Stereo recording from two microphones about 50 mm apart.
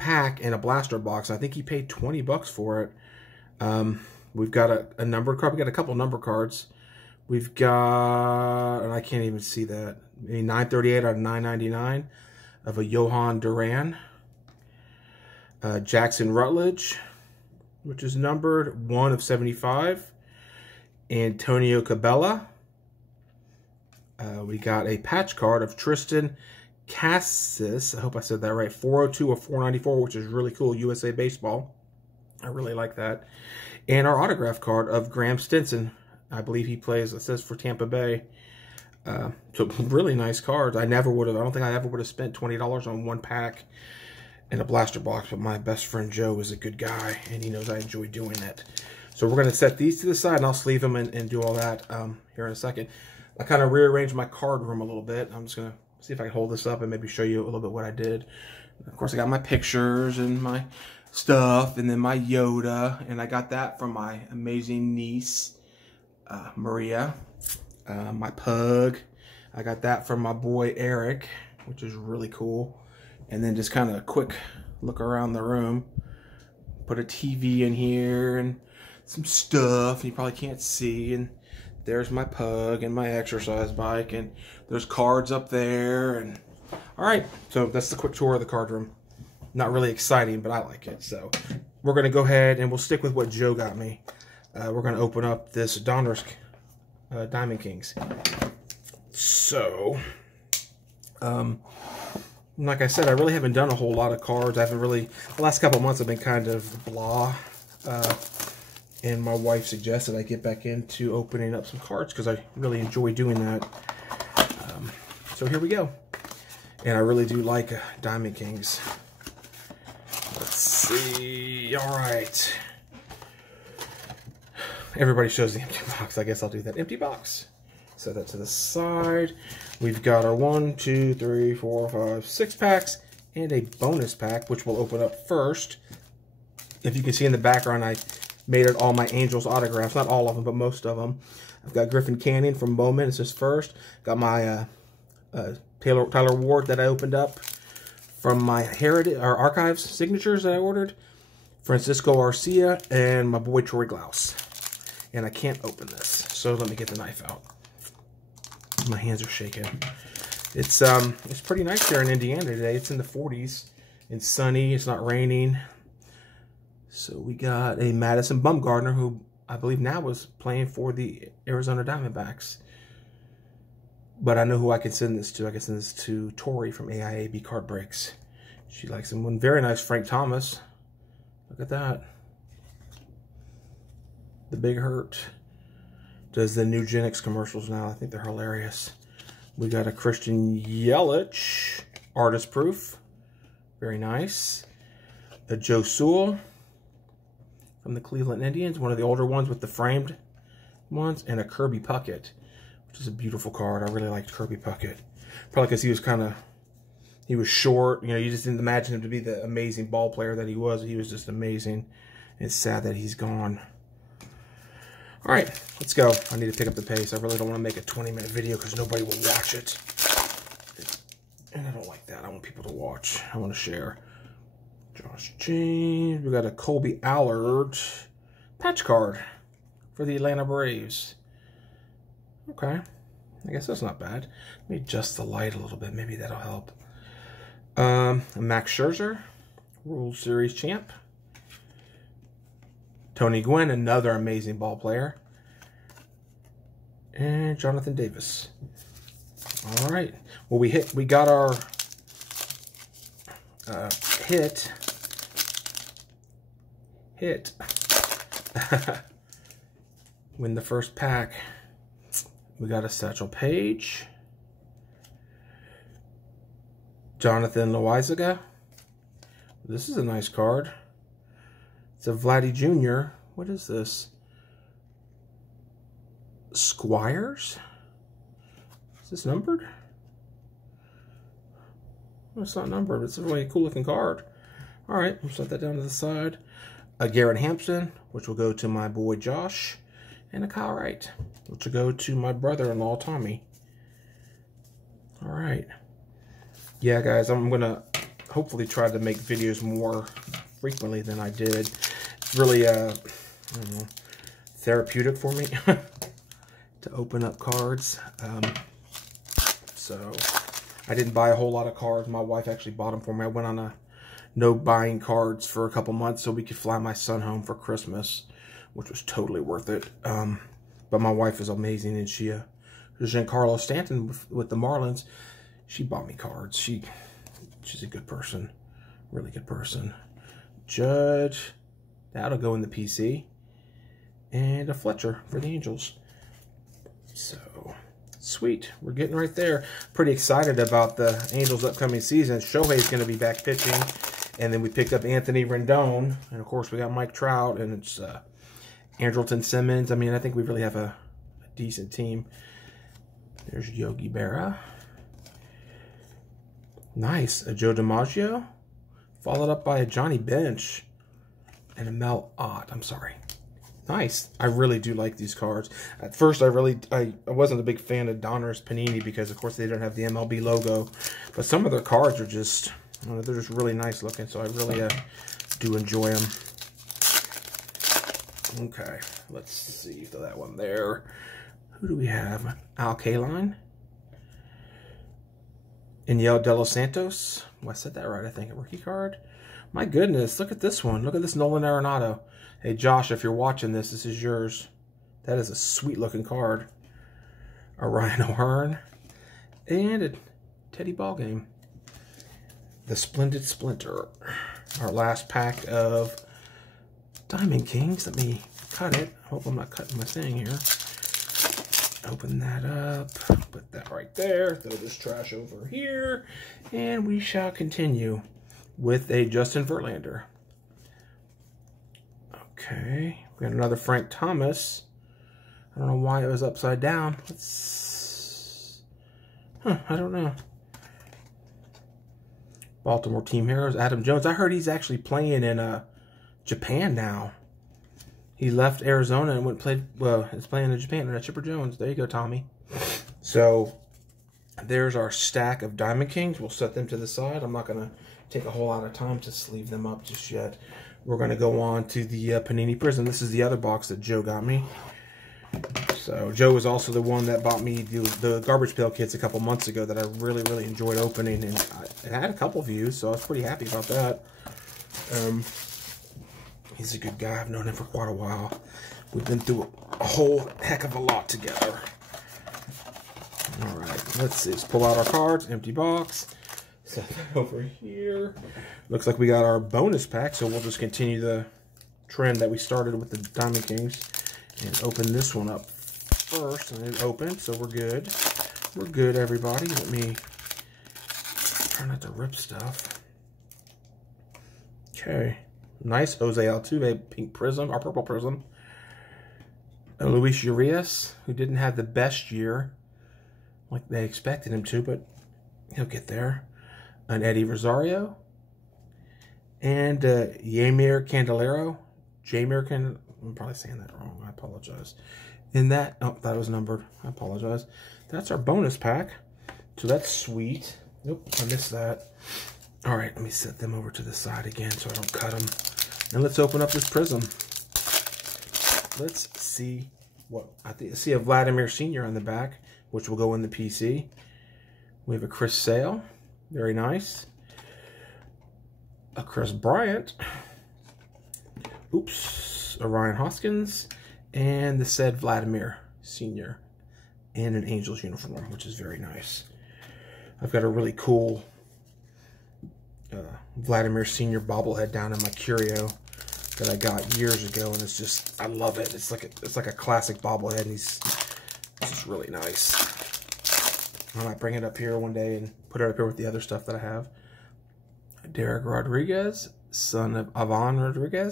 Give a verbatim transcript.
pack in a blaster box. I think he paid twenty bucks for it. Um, we've got a, a number card. We've got a couple number cards. We've got, and I can't even see that, maybe nine thirty-eight out of nine ninety-nine of a Johan Duran. Uh, Jackson Rutledge, which is numbered one of seventy-five. Antonio Cabela. Uh, we got a patch card of Tristan Cassis. I hope I said that right. four oh two of four ninety-four, which is really cool. U S A Baseball. I really like that. And our autograph card of Graham Stinson. I believe he plays, it says, for Tampa Bay. Uh, so really nice cards. I never would have, I don't think I ever would have spent twenty dollars on one pack in a blaster box, but my best friend Joe is a good guy, and he knows I enjoy doing it. So we're going to set these to the side, and I'll sleeve them and, and do all that um, here in a second. I kind of rearranged my card room a little bit. I'm just going to see if I can hold this up and maybe show you a little bit what I did. Of course, I got my pictures and my stuff, and then my Yoda, and I got that from my amazing niece, uh, Maria. Uh, my pug, I got that from my boy Eric, which is really cool. And then just kind of a quick look around the room. Put a T V in here and some stuff you probably can't see. And there's my pug and my exercise bike, and there's cards up there. And all right, so that's the quick tour of the card room. Not really exciting, but I like it. So we're gonna go ahead and we'll stick with what Joe got me. Uh, we're gonna open up this Donruss uh, Diamond Kings. So, um, like I said, I really haven't done a whole lot of cards. I haven't really, the last couple of months I've been kind of blah. Uh, and my wife suggested I get back into opening up some cards because I really enjoy doing that. Um, so here we go. And I really do like uh, Diamond Kings. Let's see. All right. Everybody shows the empty box. I guess I'll do that. Empty box. Set that to the side. We've got our one, two, three, four, five, six packs and a bonus pack, which we'll open up first. If you can see in the background, I made it all my Angels autographs. Not all of them, but most of them. I've got Griffin Canning from Bowman. It's his first. Got my uh, uh, Taylor, Tyler Ward that I opened up from my Heritage or Archives signatures that I ordered. Francisco Arcia and my boy Troy Glaus. And I can't open this, so let me get the knife out. My hands are shaking. It's um, it's pretty nice here in Indiana today. It's in the forties and sunny. It's not raining. So we got a Madison Bumgarner, who I believe now was playing for the Arizona Diamondbacks. But I know who I can send this to. I can send this to Tori from A I A B Card Breaks. She likes him. One very nice Frank Thomas. Look at that. The Big Hurt does the Nugenix commercials now. I think they're hilarious. We got a Christian Yelich artist proof. Very nice. A Joe Sewell from the Cleveland Indians. One of the older ones with the framed ones. And a Kirby Puckett, which is a beautiful card. I really liked Kirby Puckett. Probably because he was kind of, he was short. You know, you just didn't imagine him to be the amazing ball player that he was. He was just amazing. It's sad that he's gone. All right, let's go. I need to pick up the pace. I really don't want to make a twenty minute video because nobody will watch it. And I don't like that. I want people to watch. I want to share. Josh James. We got a Colby Allard patch card for the Atlanta Braves. Okay. I guess that's not bad. Let me adjust the light a little bit. Maybe that'll help. Um, Max Scherzer, World Series champ. Tony Gwynn, another amazing ball player. And Jonathan Davis. All right. Well, we hit. We got our uh, hit. Hit. Win the first pack. We got a Satchel Paige. Jonathan Loaizaga. This is a nice card. It's a Vladdy Junior What is this? Squires? Is this numbered? Well, it's not numbered. It's a really cool looking card. All right, we'll set that down to the side. A Garrett Hampson, which will go to my boy Josh. And a Kyle Wright, which will go to my brother-in-law Tommy. All right. Yeah, guys, I'm going to hopefully try to make videos more frequently than I did. It's really uh, I don't know, therapeutic for me to open up cards. Um, so I didn't buy a whole lot of cards. My wife actually bought them for me. I went on a no buying cards for a couple months so we could fly my son home for Christmas, which was totally worth it. Um, but my wife is amazing, and she, uh, Giancarlo Stanton with, with the Marlins, she bought me cards. She, she's a good person, really good person. Judge, that'll go in the P C, and a Fletcher for the Angels. So, sweet. We're getting right there. Pretty excited about the Angels' upcoming season. Shohei's going to be back pitching. And then we picked up Anthony Rendon. And, of course, we got Mike Trout. And it's uh, Andrelton Simmons. I mean, I think we really have a, a decent team. There's Yogi Berra. Nice. A Joe DiMaggio. Followed up by a Johnny Bench. And a Mel Ott. I'm sorry. Nice. I really do like these cards. At first, I really I, I wasn't a big fan of Donruss Panini because, of course, they don't have the M L B logo. But some of their cards are just, I don't know, they're just really nice looking. So I really uh, do enjoy them. Okay, let's see. So that one there. Who do we have? Al Kaline. Iniel De Los Santos. Well, I said that right, I think. A rookie card. My goodness, look at this one. Look at this Nolan Arenado. Hey, Josh, if you're watching this, this is yours. That is a sweet-looking card. A Ryan O'Hearn. And a Teddy Ballgame. The Splendid Splinter. Our last pack of Diamond Kings. Let me cut it. I hope I'm not cutting my thing here. Open that up. Put that right there. Throw this trash over here. And we shall continue with a Justin Verlander. Okay, we got another Frank Thomas. I don't know why it was upside down. Let's, huh, I don't know. Baltimore Team Heroes, Adam Jones. I heard he's actually playing in uh, Japan now. He left Arizona and went play. Well, he's playing in Japan. And Chipper Jones. There you go, Tommy. So there's our stack of Diamond Kings. We'll set them to the side. I'm not gonna take a whole lot of time to sleeve them up just yet. We're going to go on to the uh, Panini Prism. This is the other box that Joe got me. So Joe was also the one that bought me the, the Garbage Pail Kids a couple months ago that I really, really enjoyed opening. And I, it had a couple views, so I was pretty happy about that. Um, he's a good guy. I've known him for quite a while. We've been through a whole heck of a lot together. All right, let's see. Let's pull out our cards. Empty box. Set that over here. Looks like we got our bonus pack, so we'll just continue the trend that we started with the Diamond Kings and open this one up first. And it opened, so we're good. We're good, everybody. Let me try not to rip stuff. Okay. Nice Jose Altuve pink prism, or purple prism. And Luis Urias, who didn't have the best year like they expected him to, but he'll get there. An Eddie Rosario, and uh, Yamir Candelero, Jamir Can. I'm probably saying that wrong. I apologize. In that, oh, that was numbered. I apologize. That's our bonus pack, so that's sweet. Nope, I missed that. All right, let me set them over to the side again so I don't cut them. And let's open up this prism. Let's see what I think. I see a Vladimir Senior on the back, which will go in the P C. We have a Chris Sale. Very nice. A Chris Bryant. Oops. A Ryan Hoskins. And the said Vladimir Senior in an Angels uniform, which is very nice. I've got a really cool uh, Vladimir Senior bobblehead down in my curio that I got years ago, and it's just, I love it. It's like a, it's like a classic bobblehead, and he's just really nice. I might bring it up here one day and put it up here with the other stuff that I have. Derek Rodriguez, son of Ivan Rodriguez.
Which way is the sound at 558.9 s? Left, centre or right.
Centre.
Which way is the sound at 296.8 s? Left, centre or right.
Left.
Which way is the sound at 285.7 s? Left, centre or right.
Left.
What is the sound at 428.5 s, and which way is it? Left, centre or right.
Snort, left.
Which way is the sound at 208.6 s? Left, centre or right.
Left.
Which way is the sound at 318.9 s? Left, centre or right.
Left.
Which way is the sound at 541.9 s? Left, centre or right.
Left.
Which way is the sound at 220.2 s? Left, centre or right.
Left.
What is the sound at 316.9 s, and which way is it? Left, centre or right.
Speech, left.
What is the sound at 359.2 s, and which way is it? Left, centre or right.
Speech, left.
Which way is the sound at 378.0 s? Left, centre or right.
Left.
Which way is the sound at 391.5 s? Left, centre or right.
Left.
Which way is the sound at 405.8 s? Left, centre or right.
Left.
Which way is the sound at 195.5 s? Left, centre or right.
Left.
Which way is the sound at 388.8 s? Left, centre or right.
Left.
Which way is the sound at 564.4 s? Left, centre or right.
Left.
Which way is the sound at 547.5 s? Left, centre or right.
Left.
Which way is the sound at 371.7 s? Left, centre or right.
Left.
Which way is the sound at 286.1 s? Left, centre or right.
Left.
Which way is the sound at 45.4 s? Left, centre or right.
Left.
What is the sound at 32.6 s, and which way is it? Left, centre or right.
Speech, left.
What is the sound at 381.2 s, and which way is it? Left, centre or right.
Speech, left.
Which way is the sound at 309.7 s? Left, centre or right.
Left.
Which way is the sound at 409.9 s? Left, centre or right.
Centre.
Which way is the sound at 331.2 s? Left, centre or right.
Left.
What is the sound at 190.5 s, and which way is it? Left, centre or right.
Speech, left.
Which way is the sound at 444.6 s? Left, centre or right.
Centre.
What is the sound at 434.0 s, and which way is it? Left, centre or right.
Speech, left.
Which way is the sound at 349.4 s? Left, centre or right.
Centre.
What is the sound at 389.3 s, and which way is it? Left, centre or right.
Speech, left.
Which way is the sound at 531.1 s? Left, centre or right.
Left.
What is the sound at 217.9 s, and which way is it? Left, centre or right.
Speech, left.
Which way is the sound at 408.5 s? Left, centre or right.
Left.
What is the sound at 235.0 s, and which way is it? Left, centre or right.
Speech, centre.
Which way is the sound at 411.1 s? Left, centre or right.
Centre.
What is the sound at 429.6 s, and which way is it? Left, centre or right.
Speech, left.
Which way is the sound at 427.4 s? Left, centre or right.
Left.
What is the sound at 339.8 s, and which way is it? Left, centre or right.
Speech, left.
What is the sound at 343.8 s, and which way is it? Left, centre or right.
Speech, left.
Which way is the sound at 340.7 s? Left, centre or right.
Left.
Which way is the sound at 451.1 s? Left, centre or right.
Right.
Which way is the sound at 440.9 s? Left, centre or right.
Left.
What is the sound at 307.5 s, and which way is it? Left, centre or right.
Speech, centre.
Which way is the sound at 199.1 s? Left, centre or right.
Left.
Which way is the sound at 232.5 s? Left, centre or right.
Left.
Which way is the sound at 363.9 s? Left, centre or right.
Left.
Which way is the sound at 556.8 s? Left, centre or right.
Left.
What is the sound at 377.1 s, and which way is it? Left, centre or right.
Crumpling, left.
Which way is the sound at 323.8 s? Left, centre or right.
Left.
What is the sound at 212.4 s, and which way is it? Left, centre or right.
Speech, left.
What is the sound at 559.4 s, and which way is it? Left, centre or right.
Speech, left.